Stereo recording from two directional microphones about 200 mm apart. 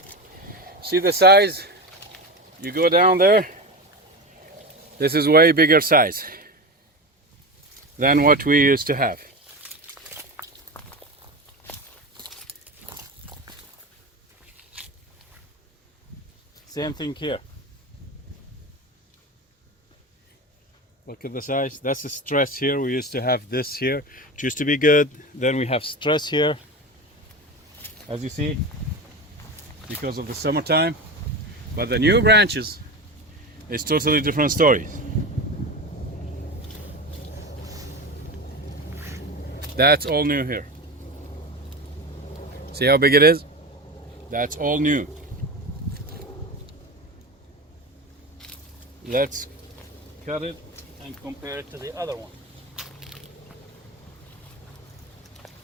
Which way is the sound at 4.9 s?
50° right (ahead or behind).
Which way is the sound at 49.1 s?
45° right (ahead or behind).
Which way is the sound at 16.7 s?
20° left (ahead or behind).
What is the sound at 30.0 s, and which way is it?
Speech, 50° right (ahead or behind).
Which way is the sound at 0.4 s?
50° right (ahead or behind).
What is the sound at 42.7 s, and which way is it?
Speech, 55° right (ahead or behind).